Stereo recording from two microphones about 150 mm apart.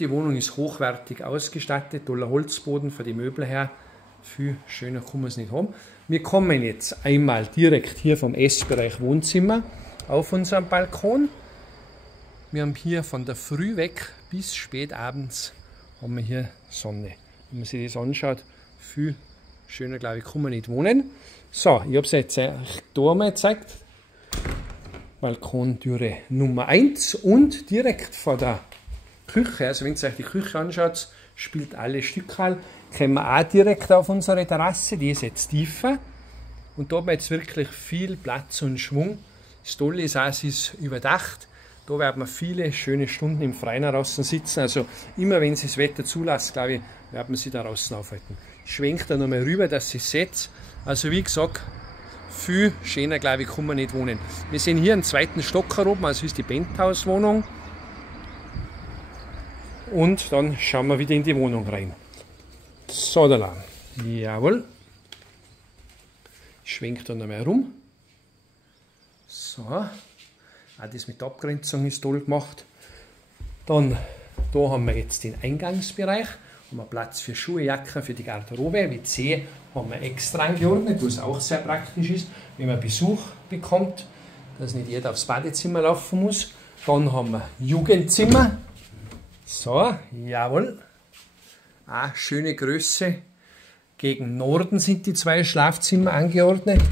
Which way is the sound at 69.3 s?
20° left (ahead or behind).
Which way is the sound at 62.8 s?
30° left (ahead or behind).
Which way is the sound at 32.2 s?
25° left (ahead or behind).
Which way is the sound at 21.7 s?
30° left (ahead or behind).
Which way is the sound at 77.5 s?
15° left (ahead or behind).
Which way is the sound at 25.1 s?
35° left (ahead or behind).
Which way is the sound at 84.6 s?
5° right (ahead or behind).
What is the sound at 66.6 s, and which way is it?
Speech, centre (ahead or behind).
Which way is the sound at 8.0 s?
60° left (ahead or behind).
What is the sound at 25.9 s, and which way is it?
Speech, 15° left (ahead or behind).